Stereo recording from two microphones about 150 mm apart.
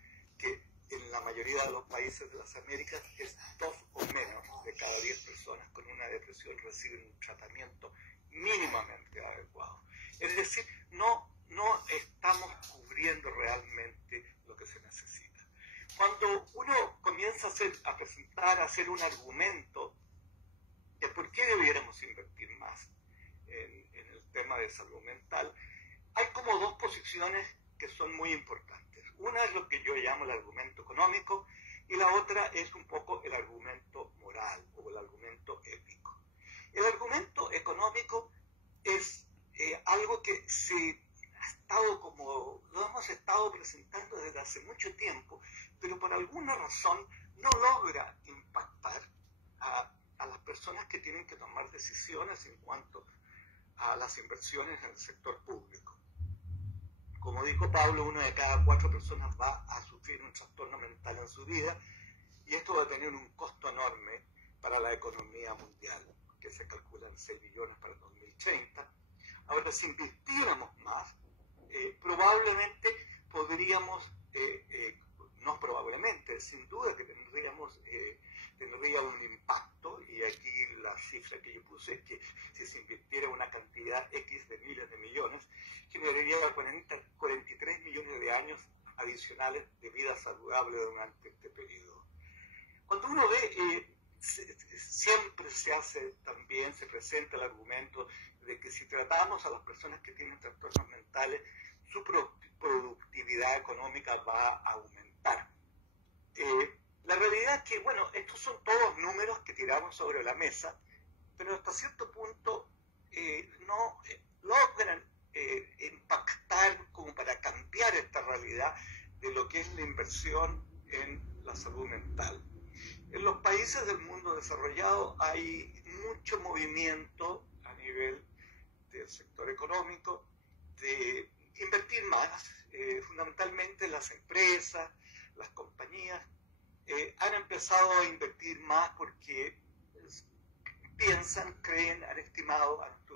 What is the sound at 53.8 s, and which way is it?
Speech, 35° right (ahead or behind).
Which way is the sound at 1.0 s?
45° right (ahead or behind).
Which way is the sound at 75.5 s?
35° right (ahead or behind).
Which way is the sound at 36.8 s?
45° right (ahead or behind).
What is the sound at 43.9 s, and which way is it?
Speech, 40° right (ahead or behind).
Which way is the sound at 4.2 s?
55° right (ahead or behind).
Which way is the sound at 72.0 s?
40° right (ahead or behind).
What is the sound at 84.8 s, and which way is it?
Radio, 40° right (ahead or behind).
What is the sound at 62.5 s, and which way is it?
Speech, 35° right (ahead or behind).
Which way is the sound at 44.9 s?
55° right (ahead or behind).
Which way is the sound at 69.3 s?
35° right (ahead or behind).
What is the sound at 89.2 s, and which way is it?
A man's voice, 40° right (ahead or behind).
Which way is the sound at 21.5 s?
45° right (ahead or behind).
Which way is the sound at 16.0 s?
45° right (ahead or behind).